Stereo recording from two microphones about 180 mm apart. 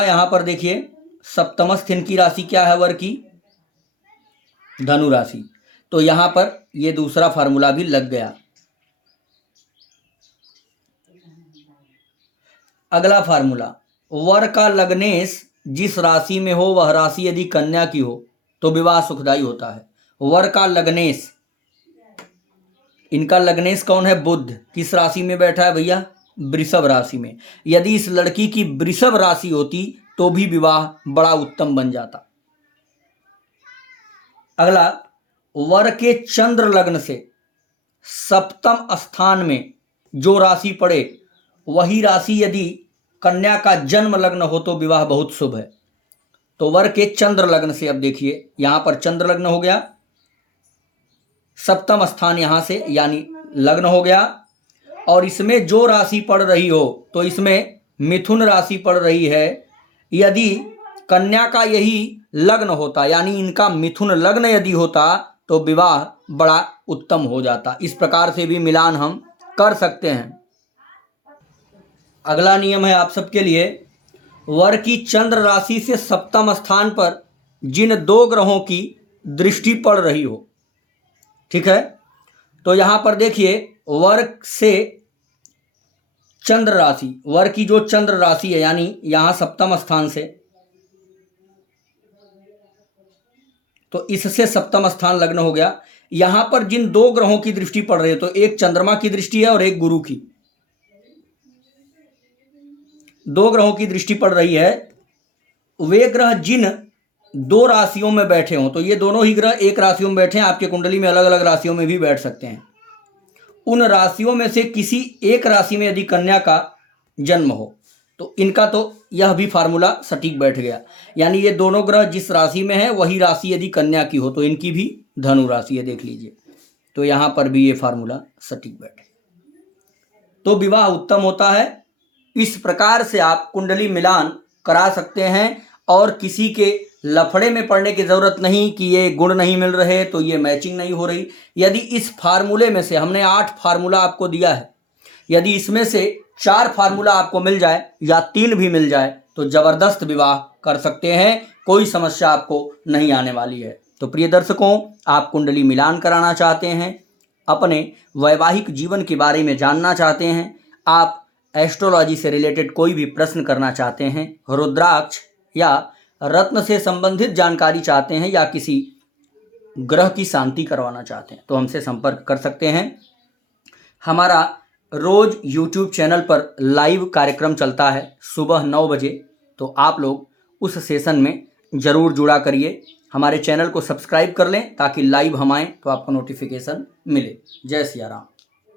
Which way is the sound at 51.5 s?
40° left (ahead or behind).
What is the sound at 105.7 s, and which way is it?
Speech, 45° left (ahead or behind).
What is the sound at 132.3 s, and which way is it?
Speech, 20° left (ahead or behind).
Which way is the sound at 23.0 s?
40° left (ahead or behind).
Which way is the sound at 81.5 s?
25° left (ahead or behind).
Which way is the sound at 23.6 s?
40° left (ahead or behind).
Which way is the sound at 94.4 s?
40° left (ahead or behind).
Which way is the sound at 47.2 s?
35° left (ahead or behind).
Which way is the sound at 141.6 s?
25° left (ahead or behind).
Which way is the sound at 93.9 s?
40° left (ahead or behind).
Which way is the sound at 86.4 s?
40° left (ahead or behind).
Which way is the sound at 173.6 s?
15° left (ahead or behind).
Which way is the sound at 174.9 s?
15° left (ahead or behind).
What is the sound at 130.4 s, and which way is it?
Speech, 45° left (ahead or behind).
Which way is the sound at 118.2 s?
35° left (ahead or behind).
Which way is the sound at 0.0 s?
35° left (ahead or behind).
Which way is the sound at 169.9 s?
25° left (ahead or behind).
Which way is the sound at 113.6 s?
45° left (ahead or behind).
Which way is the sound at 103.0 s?
35° left (ahead or behind).